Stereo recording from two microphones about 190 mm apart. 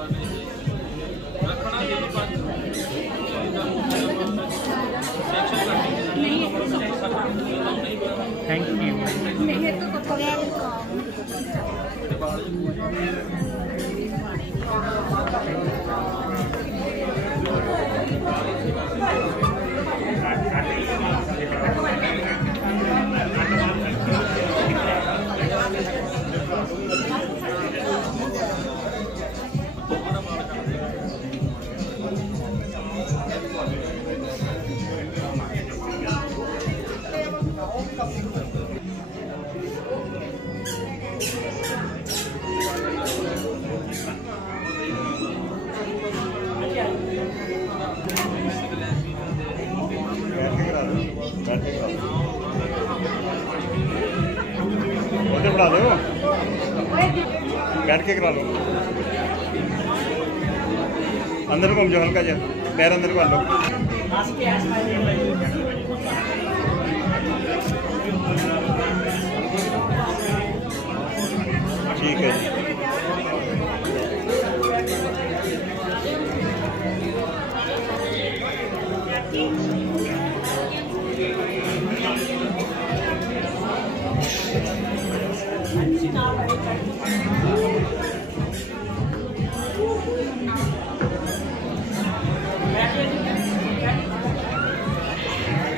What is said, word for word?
Thank you. बढ़ा दो, बैठ के करा लो। अंदर घूम जाओ हल्का जा, पैर अंदर कर लो। ठीक है जी।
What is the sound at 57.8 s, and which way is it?
A man's voice, 55° left (ahead or behind).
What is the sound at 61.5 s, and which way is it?
A man's voice, 65° left (ahead or behind).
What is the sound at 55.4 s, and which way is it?
Chatter, 55° left (ahead or behind).